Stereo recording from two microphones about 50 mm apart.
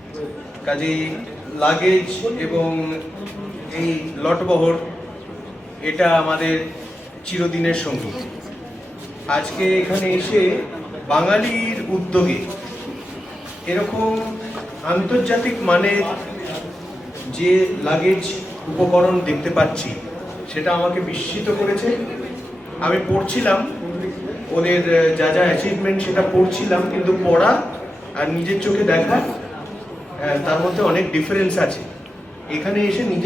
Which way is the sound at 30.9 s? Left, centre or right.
Centre.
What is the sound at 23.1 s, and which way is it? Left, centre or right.
A man's voice, left.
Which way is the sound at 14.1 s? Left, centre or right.
Centre.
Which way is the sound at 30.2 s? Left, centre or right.
Left.